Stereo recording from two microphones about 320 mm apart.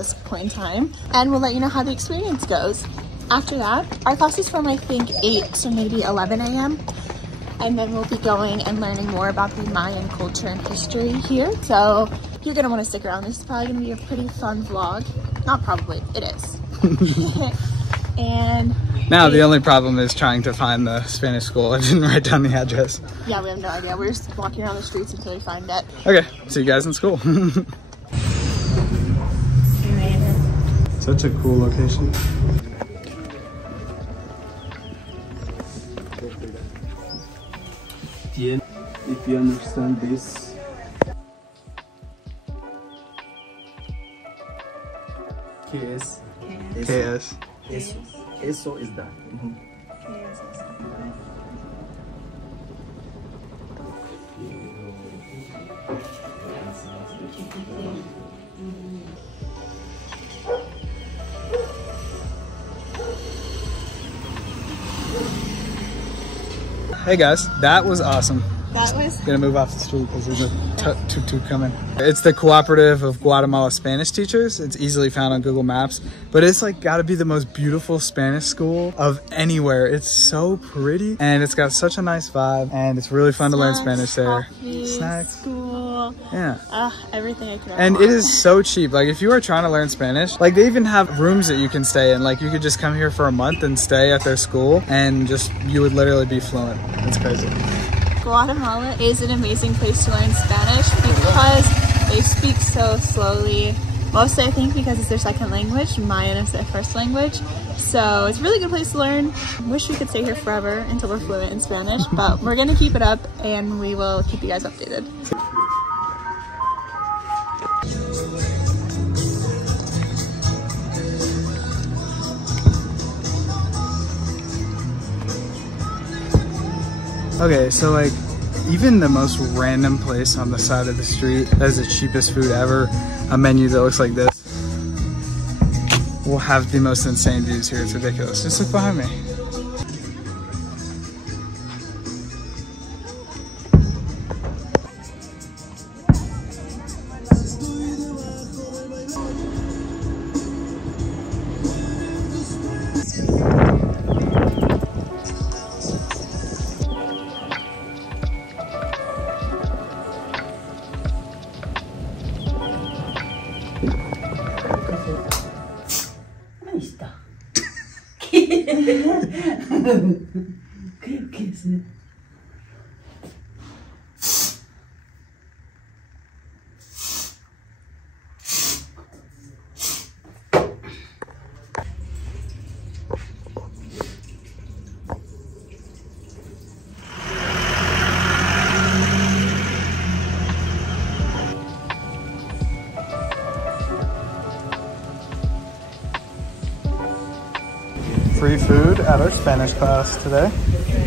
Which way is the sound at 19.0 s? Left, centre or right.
Centre.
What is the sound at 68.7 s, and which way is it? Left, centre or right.
Speech, right.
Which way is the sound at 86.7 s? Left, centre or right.
Centre.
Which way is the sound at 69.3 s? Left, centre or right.
Centre.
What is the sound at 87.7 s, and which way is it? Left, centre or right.
Speech, centre.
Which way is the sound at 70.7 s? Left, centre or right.
Centre.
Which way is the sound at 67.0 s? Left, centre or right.
Centre.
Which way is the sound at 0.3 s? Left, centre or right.
Centre.